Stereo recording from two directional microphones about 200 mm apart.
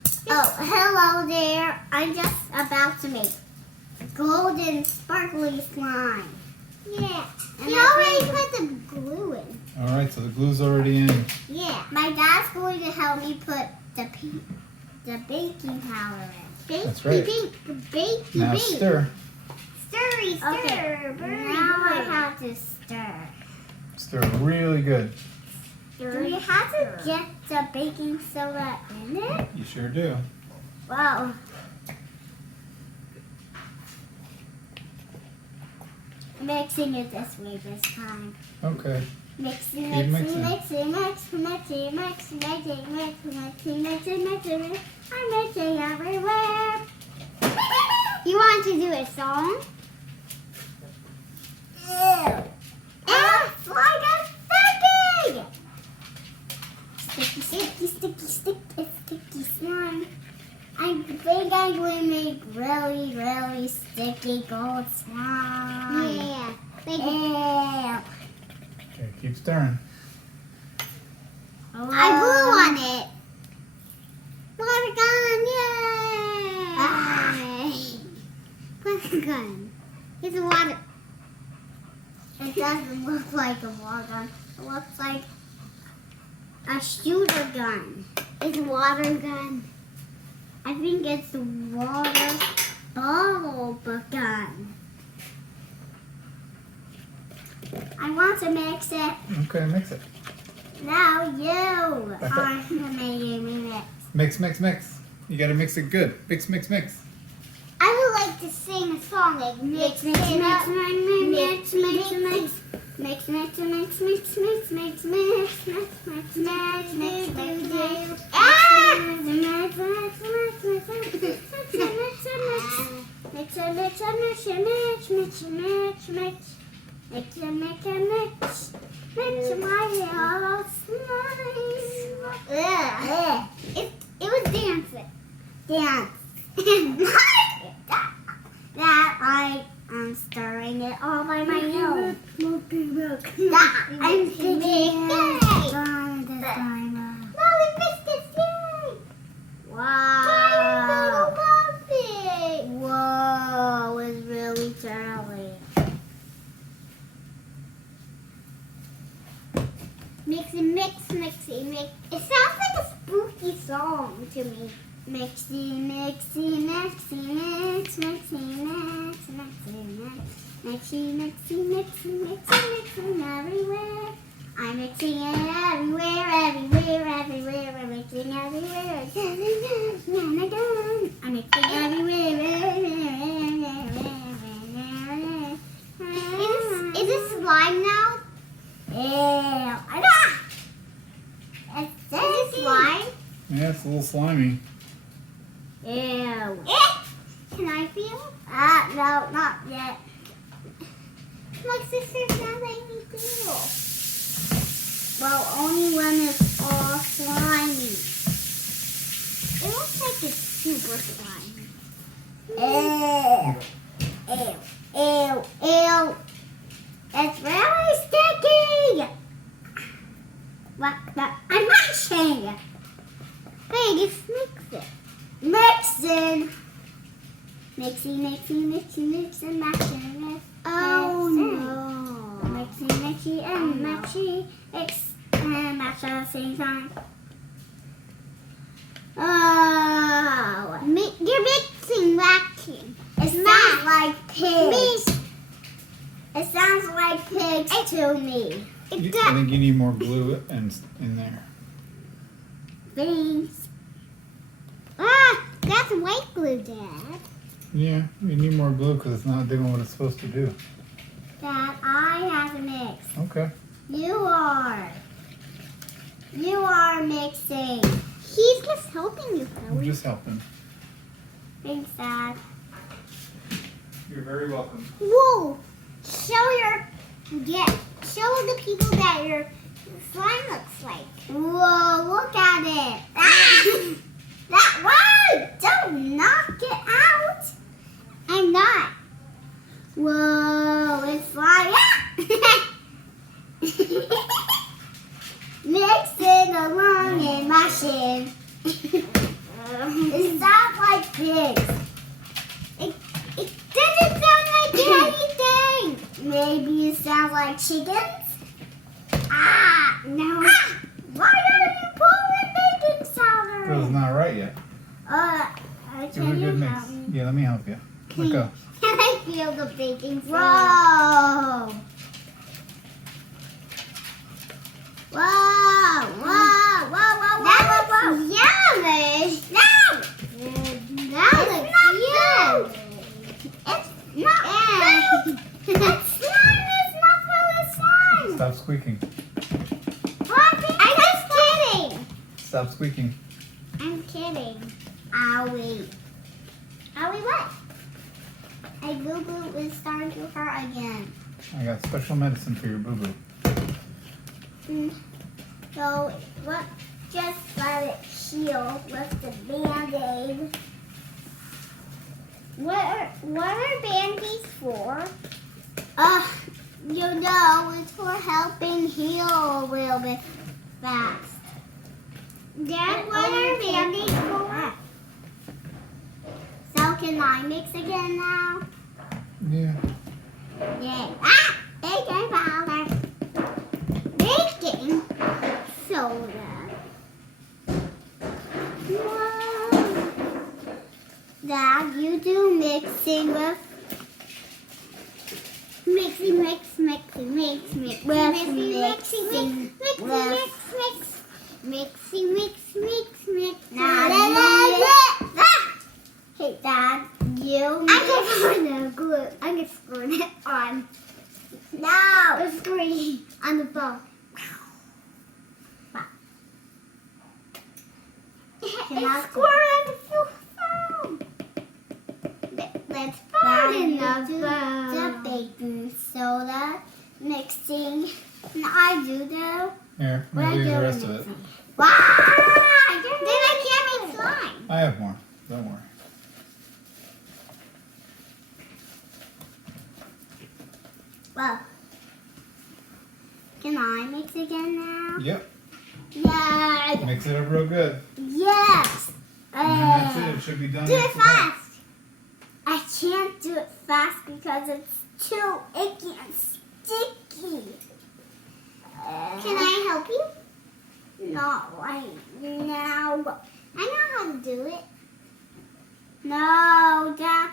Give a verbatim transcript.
Oh, hello there. I'm just about to make golden sparkly slime. Yeah. And you already put the glue in. All right, so the glue's already in. Yeah. My dad's going to help me put the pink, the baking powder in. Bake, That's right. Bake, bake, now bake. stir. Stirry, stir. Okay. Now I have to stir. Stir really good. Do we have to get the baking soda in it? You sure do. Wow. Mixing it this way this time. Okay. Mixing, mixing, mixing, mixing, mixing, mixing, mixing, mixing, mixing, mixing, mixing. I'm mixing everywhere. You want to do a song? Ew. It's like a sticky. Sticky, sticky, sticky, sticky, sticky slime. I think I'm going to make really, really sticky gold slime. Yeah. Yeah. Okay, keep stirring. Oh. I blew on it. Water gun, yay! Ah. Water gun. It's a water. It doesn't look like a water gun. It looks like a shooter gun. It's a water gun. I think it's a water bottle gun. I want to mix it. Okay, mix it. Now you are making me mix. Mix, mix, mix. You gotta mix it good. Mix, mix, mix. I would like to sing a song like mix, mix, mix, mix, mix, mix, mix, mix. Mix, mix, mix, mix, mix, mix, mix, mix, mix, mix, mix, mix, mix, ah! Mix, mix, mix, mix, mix, mix, mix, mix, mix, mix. Mix and mix and mix. Mix my yellow slime. Ugh. It, it was dancing. Dance. That I am stirring it all by my nose. That I'm thinking it. Molly biscuits, yay! Wow. Whoa, it was really jelly. Mixy, mix, mixy, mix. It sounds like a spooky song to me. Mixy, mixy, mixy, mix, mixy, mix, mixy, mix. Mixy, mixy, mixy, mixy, mixing everywhere. I'm mixing it everywhere, everywhere, everywhere. I'm mixing everywhere. I'm mixing everywhere. Is, is it slime now? Yeah. Is it slime? Yeah, it's a little slimy. Ew. Can I feel? Ah, uh, no, not yet. My sister's not letting me feel. Well, only when it's all slimy. It looks like it's super slimy. Ew. Ew. Ew. Ew. It's really sticky. What? What? I'm not saying it. Hey, just mix it. Mixing. Mixing, mixing, mixing, mixing, mixing. Oh no. Mixing, mixing, and mixing. It's and match at the same time. Oh, you're mixing vacuum. It sounds Matt. like pigs. Me. It sounds like pigs it, to me. You, I think you need more glue in, in there. Thanks. Ah, that's white glue, Dad. Yeah, you need more glue because it's not doing what it's supposed to do. Dad, I have a mix. Okay. You are. You are mixing. He's just helping you, Chloe. I'm just helping. Thanks, Dad. You're very welcome. Whoa! Show your, get, show the people that your slime looks like. Whoa! Look at it. Ah! That whoa! Don't knock it out. I'm not. Whoa! It's like mix it along in my shin. It sounds like pigs. It, it doesn't sound like anything. Maybe it sounds like chickens. Ah, no. Ah, why don't you pour in baking soda? Because it's not right yet. Uh, I Give it a good mix. Me. Yeah, let me help you. Let go. Can I feel the baking soda? Whoa. Whoa, whoa, whoa, whoa, that whoa, looks whoa. Yummy. No. That looks yummy. It's not food. It's slime. It's not food. It's slime. Stop squeaking. I'm just kidding. Stop squeaking. I'm kidding. Owie. Owie what? I boo-boo is starting to hurt again. I got special medicine for your boo-boo. Mm. So, what? Just let it heal with the Band-Aid. What are, what are Band-Aids for? Uh, you know, it's for helping heal a little bit fast. Dad, what are Band-Aids for? So, can I mix again now? Yeah. Yeah. Ah! Baking powder. Baking soda. Whoa. Dad, you do mixing with mixing, mix, mixing, mix, mix, mixing, mixing, mix, mix, mix, mixing, mix, mix, mix. Now, hey, Dad, you. I'm just gonna glue. I'm gonna screw it on. No, the screen on the phone. It's squirt on the phone. Let's put in the phone. The baking soda mixing. And I do though. Here, I'm gonna do the rest of it. Wow! Then I can't make slime. I have more. Don't worry. Well, can I mix again now? Yep. Yeah. Mix it up real good. Yes. And then that's it. It should be done. Do it fast. I can't do it fast because it's too icky and sticky. Uh, can I help you? Not right now. I know how to do it. No, Dad.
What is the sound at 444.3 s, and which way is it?
Child singing, 10° left (ahead or behind).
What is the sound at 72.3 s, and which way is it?
Music, centre (ahead or behind).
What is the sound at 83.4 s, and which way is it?
A child's voice, 15° left (ahead or behind).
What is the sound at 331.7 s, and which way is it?
Children playing, centre (ahead or behind).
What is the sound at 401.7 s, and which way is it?
Child singing, 5° right (ahead or behind).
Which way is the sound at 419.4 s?
Centre (ahead or behind).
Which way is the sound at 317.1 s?
5° right (ahead or behind).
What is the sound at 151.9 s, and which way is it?
Child singing, centre (ahead or behind).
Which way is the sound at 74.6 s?
Centre (ahead or behind).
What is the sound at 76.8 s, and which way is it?
Babbling, centre (ahead or behind).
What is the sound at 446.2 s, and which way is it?
Child singing, 10° left (ahead or behind).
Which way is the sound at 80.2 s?
Centre (ahead or behind).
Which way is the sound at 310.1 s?
5° left (ahead or behind).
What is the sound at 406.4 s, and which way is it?
Child singing, 15° left (ahead or behind).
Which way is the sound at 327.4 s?
5° left (ahead or behind).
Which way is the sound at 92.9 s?
5° left (ahead or behind).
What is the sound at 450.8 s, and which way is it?
Child singing, 5° left (ahead or behind).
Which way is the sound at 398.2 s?
5° left (ahead or behind).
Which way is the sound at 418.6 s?
Centre (ahead or behind).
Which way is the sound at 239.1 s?
10° left (ahead or behind).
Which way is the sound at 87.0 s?
5° left (ahead or behind).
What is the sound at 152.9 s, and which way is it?
Child singing, 10° left (ahead or behind).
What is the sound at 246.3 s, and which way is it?
A child's voice, 10° left (ahead or behind).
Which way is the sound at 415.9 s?
10° left (ahead or behind).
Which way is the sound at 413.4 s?
5° left (ahead or behind).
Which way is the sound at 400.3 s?
10° right (ahead or behind).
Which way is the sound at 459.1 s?
5° left (ahead or behind).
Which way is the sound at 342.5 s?
10° right (ahead or behind).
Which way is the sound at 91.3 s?
5° left (ahead or behind).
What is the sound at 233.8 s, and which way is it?
Child singing, 10° left (ahead or behind).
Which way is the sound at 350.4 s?
5° left (ahead or behind).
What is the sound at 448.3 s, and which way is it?
A child's voice, 10° left (ahead or behind).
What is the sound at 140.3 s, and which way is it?
Speech, 10° left (ahead or behind).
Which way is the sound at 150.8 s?
5° left (ahead or behind).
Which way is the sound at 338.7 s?
15° right (ahead or behind).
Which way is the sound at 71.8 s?
5° right (ahead or behind).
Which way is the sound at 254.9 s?
Centre (ahead or behind).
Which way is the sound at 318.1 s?
5° left (ahead or behind).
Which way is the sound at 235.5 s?
10° left (ahead or behind).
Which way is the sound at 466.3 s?
10° left (ahead or behind).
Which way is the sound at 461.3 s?
10° left (ahead or behind).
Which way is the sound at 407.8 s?
Centre (ahead or behind).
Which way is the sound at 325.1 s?
5° left (ahead or behind).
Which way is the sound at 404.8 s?
5° right (ahead or behind).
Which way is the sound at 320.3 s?
10° left (ahead or behind).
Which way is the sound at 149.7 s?
10° left (ahead or behind).